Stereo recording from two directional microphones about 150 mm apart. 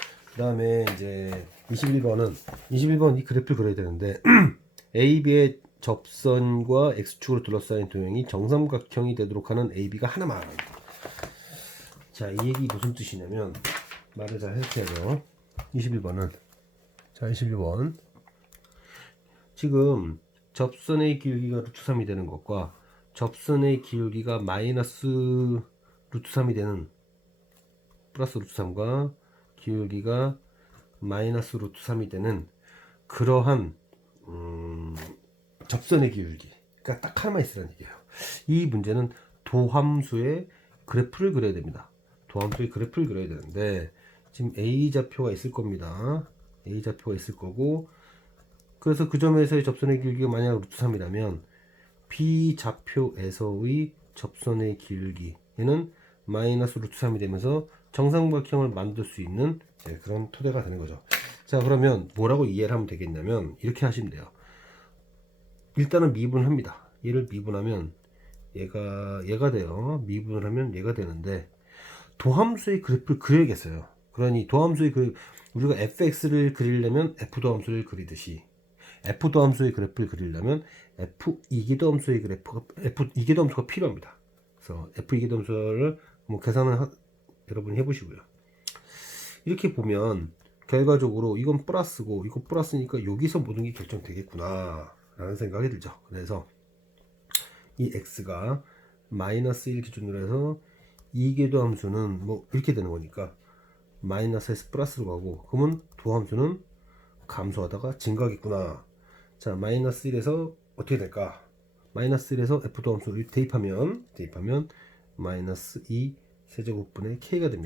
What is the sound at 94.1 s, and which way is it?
Speech, 20° right (ahead or behind).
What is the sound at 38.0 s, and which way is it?
Speech, 15° right (ahead or behind).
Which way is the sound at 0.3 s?
20° right (ahead or behind).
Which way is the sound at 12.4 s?
25° left (ahead or behind).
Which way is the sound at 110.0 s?
10° right (ahead or behind).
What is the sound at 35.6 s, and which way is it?
Speech, 30° right (ahead or behind).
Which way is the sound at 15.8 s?
15° right (ahead or behind).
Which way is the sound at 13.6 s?
15° right (ahead or behind).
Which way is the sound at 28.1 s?
10° right (ahead or behind).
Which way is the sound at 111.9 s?
25° right (ahead or behind).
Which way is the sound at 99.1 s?
25° right (ahead or behind).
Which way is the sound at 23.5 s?
Centre (ahead or behind).